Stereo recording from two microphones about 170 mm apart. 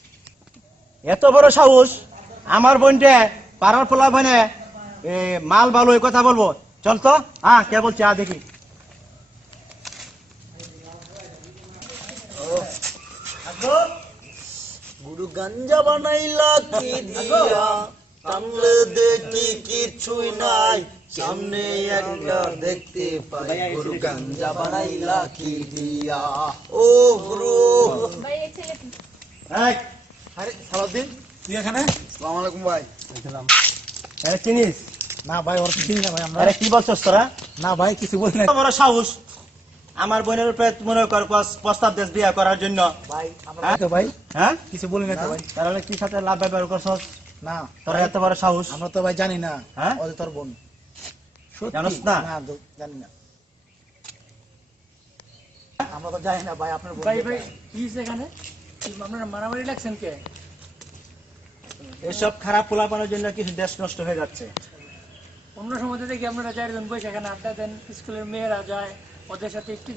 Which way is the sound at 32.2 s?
10° right (ahead or behind).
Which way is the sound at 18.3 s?
15° right (ahead or behind).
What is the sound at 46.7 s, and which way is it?
Speech, 5° right (ahead or behind).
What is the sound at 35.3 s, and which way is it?
A man's voice, 10° left (ahead or behind).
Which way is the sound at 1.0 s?
10° right (ahead or behind).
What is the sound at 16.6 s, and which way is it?
A man's voice, 5° right (ahead or behind).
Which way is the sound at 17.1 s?
10° left (ahead or behind).